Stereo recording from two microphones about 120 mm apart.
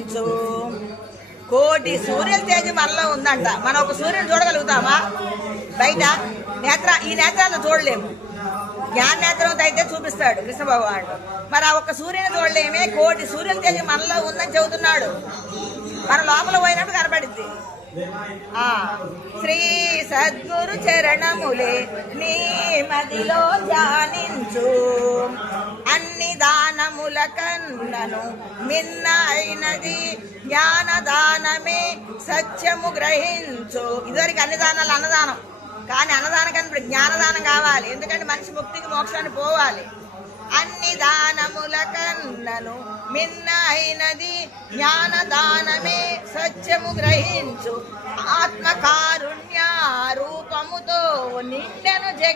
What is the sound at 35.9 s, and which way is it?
A woman's voice, 20° right (ahead or behind).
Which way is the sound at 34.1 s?
20° right (ahead or behind).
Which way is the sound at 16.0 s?
15° right (ahead or behind).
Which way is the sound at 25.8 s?
15° right (ahead or behind).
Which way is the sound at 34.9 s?
20° right (ahead or behind).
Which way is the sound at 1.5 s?
5° right (ahead or behind).